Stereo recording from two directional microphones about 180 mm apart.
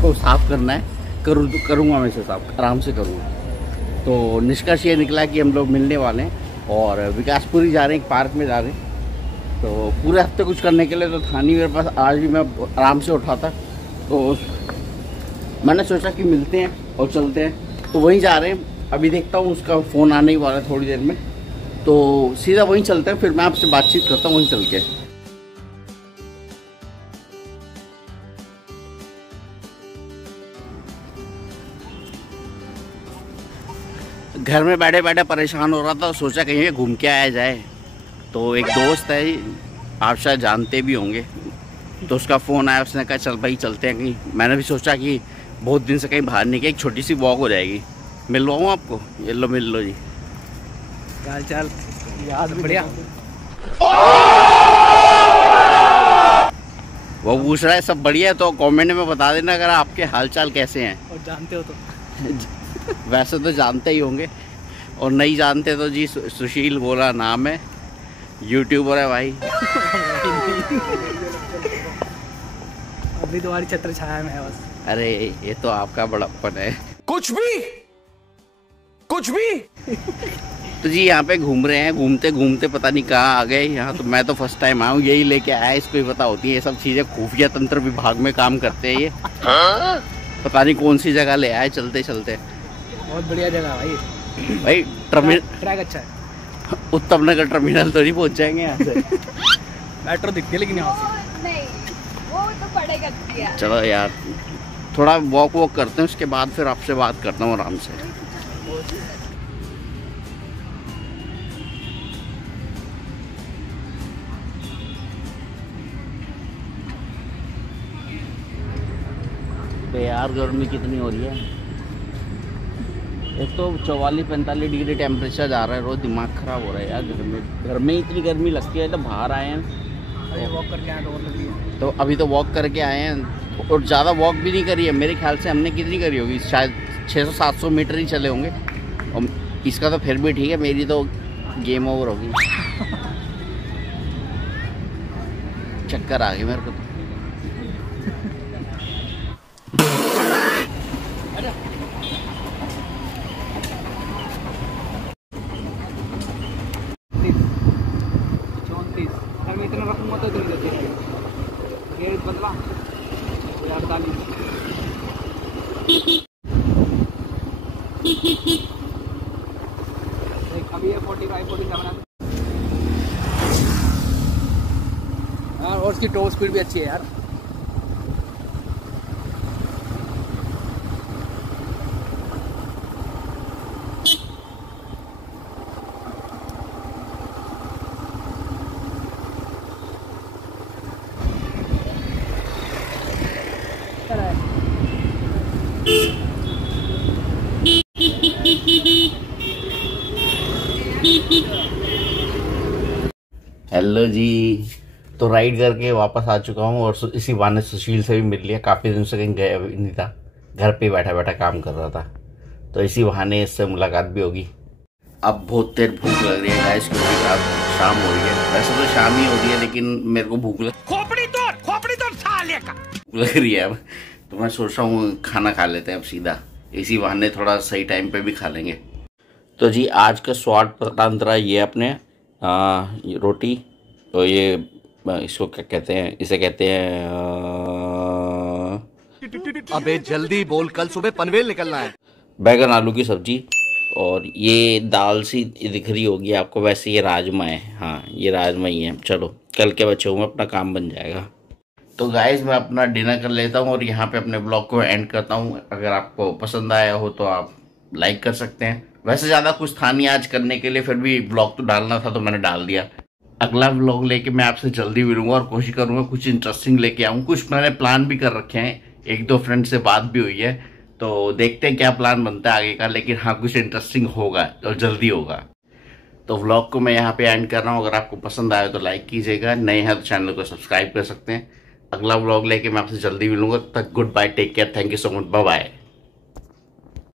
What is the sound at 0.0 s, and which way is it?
A man's voice, 5° right (ahead or behind).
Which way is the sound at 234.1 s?
5° right (ahead or behind).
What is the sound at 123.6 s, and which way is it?
Speech, 5° right (ahead or behind).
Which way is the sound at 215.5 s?
Centre (ahead or behind).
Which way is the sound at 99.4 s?
Centre (ahead or behind).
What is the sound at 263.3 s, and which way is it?
Speech, 5° right (ahead or behind).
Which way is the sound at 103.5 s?
Centre (ahead or behind).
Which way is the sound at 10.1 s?
5° left (ahead or behind).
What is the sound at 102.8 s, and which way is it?
Vehicle, 30° left (ahead or behind).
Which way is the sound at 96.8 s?
5° right (ahead or behind).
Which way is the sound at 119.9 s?
5° right (ahead or behind).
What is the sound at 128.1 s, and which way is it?
Speech, 5° right (ahead or behind).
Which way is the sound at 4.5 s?
Centre (ahead or behind).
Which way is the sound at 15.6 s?
Centre (ahead or behind).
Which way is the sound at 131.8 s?
Centre (ahead or behind).